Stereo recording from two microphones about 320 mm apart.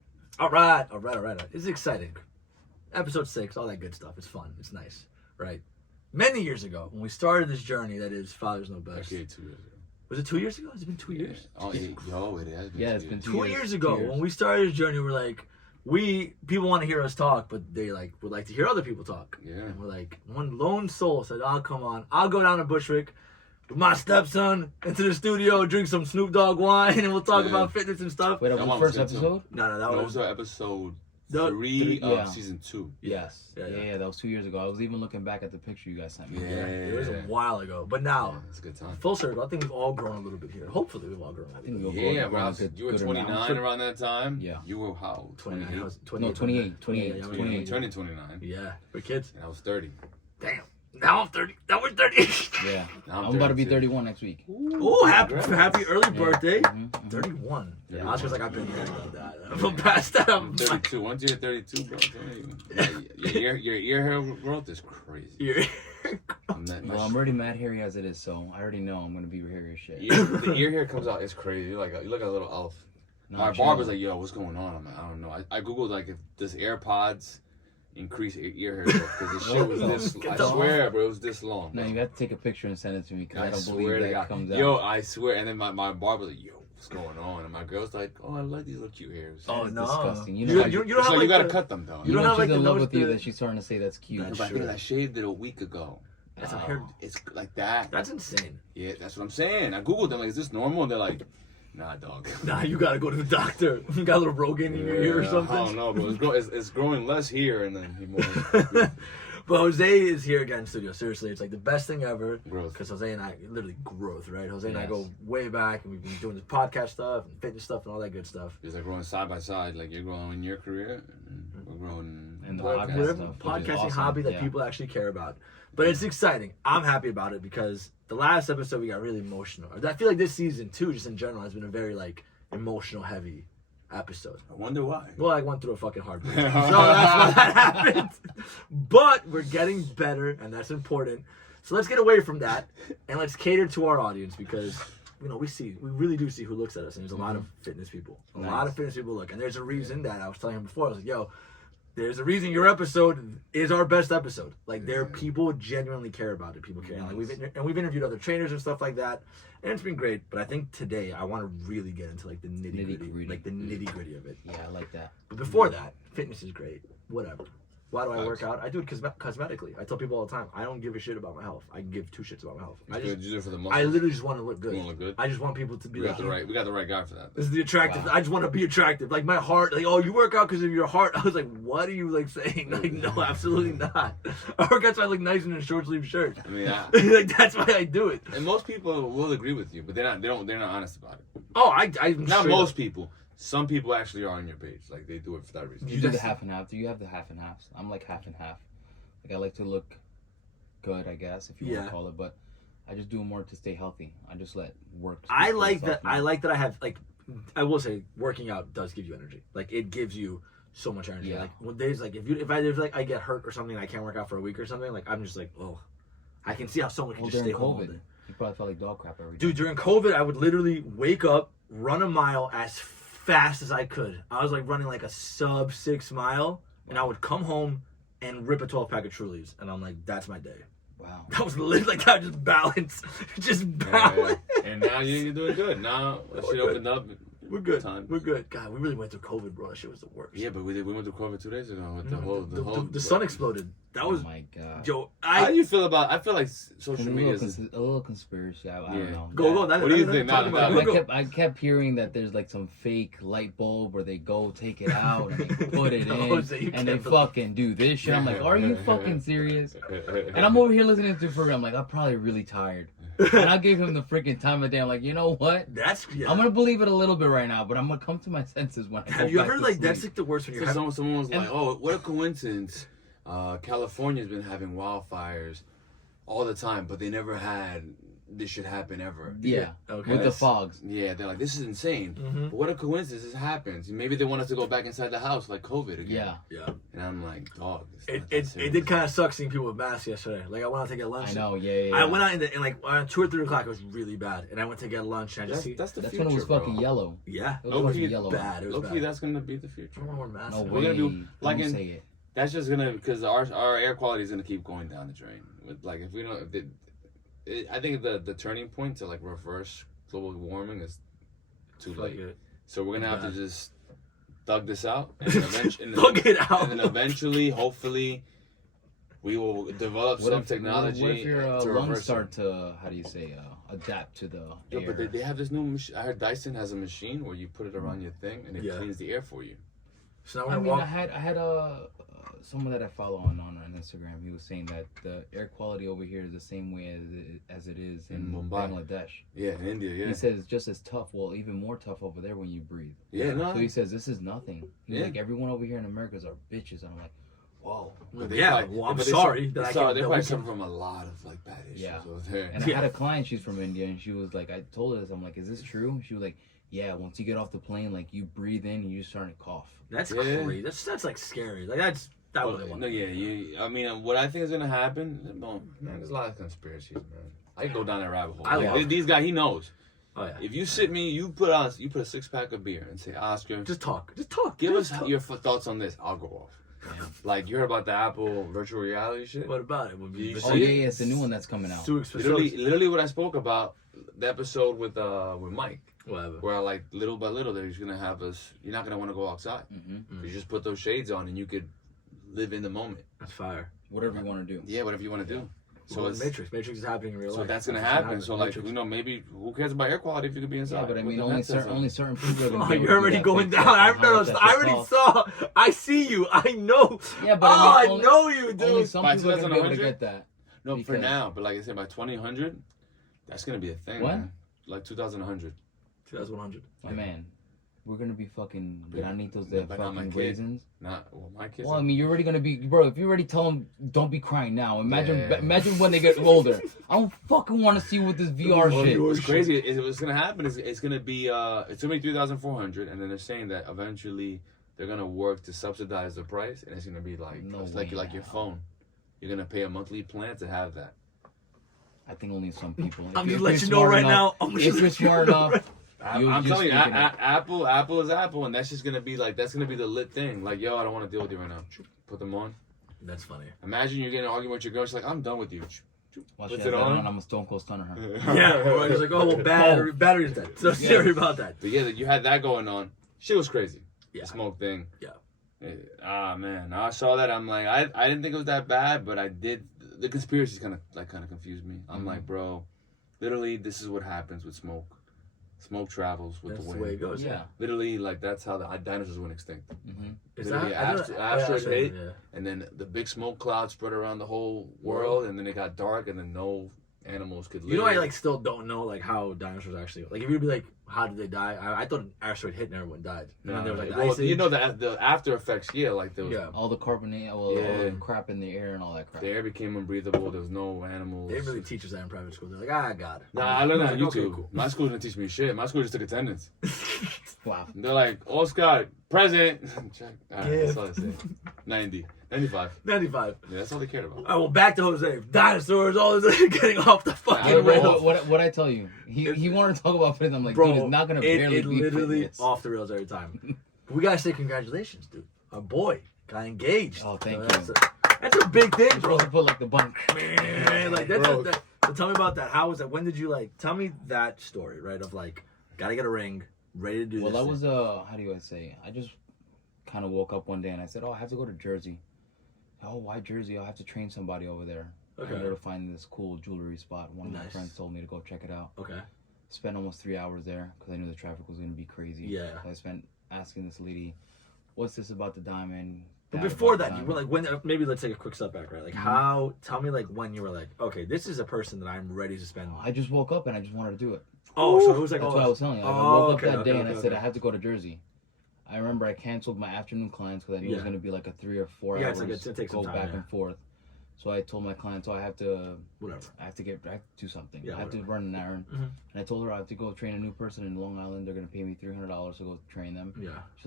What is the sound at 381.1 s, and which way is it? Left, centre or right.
Speech, left.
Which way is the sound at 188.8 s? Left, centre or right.
Centre.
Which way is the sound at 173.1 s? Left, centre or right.
Centre.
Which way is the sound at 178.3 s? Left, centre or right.
Centre.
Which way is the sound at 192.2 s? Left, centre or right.
Centre.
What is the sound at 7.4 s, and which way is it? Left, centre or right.
A man's voice, centre.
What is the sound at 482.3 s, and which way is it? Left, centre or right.
Speech, centre.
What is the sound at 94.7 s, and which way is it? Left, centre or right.
Speech, centre.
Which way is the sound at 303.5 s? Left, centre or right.
Centre.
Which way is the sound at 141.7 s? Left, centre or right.
Centre.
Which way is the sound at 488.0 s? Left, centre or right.
Centre.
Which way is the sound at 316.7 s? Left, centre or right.
Centre.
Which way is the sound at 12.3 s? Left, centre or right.
Centre.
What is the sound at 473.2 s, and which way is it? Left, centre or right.
Speech, centre.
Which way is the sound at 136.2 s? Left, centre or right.
Centre.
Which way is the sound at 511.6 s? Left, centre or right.
Centre.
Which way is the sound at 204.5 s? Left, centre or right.
Left.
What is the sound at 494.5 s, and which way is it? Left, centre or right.
Speech, centre.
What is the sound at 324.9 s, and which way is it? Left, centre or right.
Speech, centre.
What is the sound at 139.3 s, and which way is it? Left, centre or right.
Speech, centre.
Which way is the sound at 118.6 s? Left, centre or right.
Centre.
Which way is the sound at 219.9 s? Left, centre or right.
Centre.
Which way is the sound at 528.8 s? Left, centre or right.
Centre.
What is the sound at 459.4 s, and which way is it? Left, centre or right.
A man's voice, centre.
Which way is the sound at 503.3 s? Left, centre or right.
Centre.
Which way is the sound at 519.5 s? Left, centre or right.
Left.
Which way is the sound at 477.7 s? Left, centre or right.
Centre.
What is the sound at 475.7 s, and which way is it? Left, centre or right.
Speech, centre.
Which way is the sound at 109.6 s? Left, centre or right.
Centre.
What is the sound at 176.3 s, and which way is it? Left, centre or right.
Speech, centre.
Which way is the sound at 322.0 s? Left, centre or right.
Left.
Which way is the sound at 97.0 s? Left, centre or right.
Centre.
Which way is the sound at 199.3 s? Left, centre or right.
Left.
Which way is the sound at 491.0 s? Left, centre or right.
Centre.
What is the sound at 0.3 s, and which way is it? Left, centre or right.
A man's voice, centre.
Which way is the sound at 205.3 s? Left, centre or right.
Centre.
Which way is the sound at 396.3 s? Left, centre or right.
Centre.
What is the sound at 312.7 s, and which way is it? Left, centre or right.
Speech, centre.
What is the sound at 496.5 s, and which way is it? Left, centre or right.
Speech, left.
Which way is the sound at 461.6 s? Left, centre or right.
Centre.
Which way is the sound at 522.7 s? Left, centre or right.
Centre.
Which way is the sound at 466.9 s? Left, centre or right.
Centre.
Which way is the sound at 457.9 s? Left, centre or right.
Centre.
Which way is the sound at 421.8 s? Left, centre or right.
Left.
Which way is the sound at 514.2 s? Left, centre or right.
Centre.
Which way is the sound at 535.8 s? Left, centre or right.
Centre.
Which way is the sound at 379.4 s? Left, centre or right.
Centre.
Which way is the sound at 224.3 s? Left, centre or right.
Centre.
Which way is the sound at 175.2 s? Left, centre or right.
Centre.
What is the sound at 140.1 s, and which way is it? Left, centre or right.
A man's voice, centre.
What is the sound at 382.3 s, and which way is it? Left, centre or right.
Speech, centre.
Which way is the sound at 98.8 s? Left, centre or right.
Centre.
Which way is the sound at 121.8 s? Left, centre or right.
Centre.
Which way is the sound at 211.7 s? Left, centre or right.
Centre.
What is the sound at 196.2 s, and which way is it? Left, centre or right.
A man's voice, left.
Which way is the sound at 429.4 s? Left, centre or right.
Centre.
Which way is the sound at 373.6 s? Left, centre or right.
Centre.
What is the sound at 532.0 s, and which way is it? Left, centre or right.
Speech, centre.